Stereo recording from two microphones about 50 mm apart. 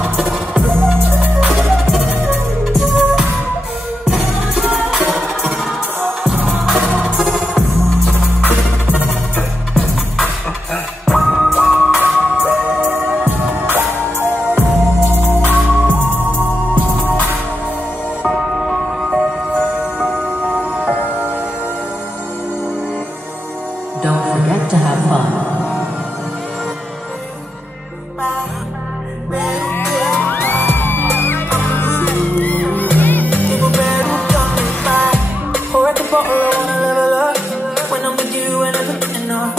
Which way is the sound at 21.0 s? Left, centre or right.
Right.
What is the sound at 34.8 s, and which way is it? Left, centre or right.
Music, right.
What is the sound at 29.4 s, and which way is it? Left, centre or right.
Music, centre.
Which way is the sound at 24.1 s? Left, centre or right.
Right.